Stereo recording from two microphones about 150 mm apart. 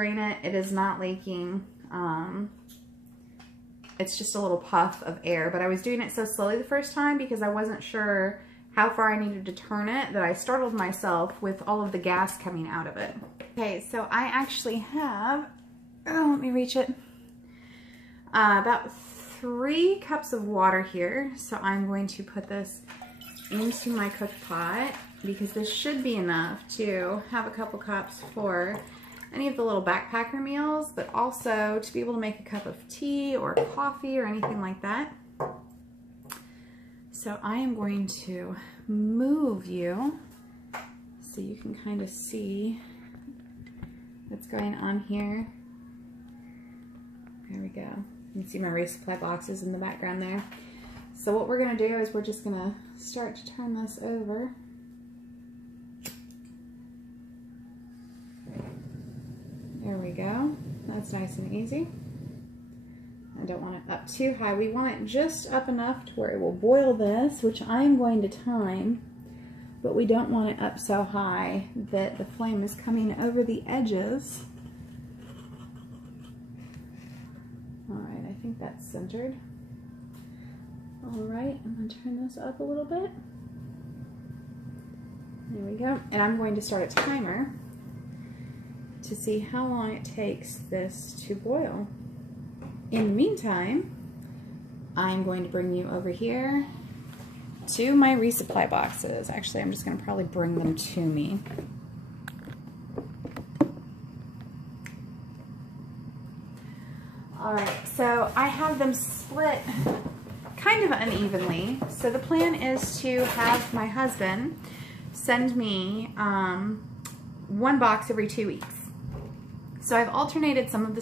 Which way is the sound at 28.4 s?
10° right (ahead or behind).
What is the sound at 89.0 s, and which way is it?
Speech, 50° left (ahead or behind).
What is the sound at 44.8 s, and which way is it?
A woman's voice, 50° left (ahead or behind).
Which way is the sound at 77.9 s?
30° left (ahead or behind).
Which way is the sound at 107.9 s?
10° right (ahead or behind).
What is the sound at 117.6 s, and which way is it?
A woman's voice, centre (ahead or behind).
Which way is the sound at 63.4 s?
45° left (ahead or behind).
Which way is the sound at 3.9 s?
5° right (ahead or behind).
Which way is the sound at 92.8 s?
55° left (ahead or behind).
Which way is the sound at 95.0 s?
50° left (ahead or behind).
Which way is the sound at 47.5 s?
50° left (ahead or behind).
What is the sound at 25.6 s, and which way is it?
Speech, 10° right (ahead or behind).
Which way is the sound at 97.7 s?
45° left (ahead or behind).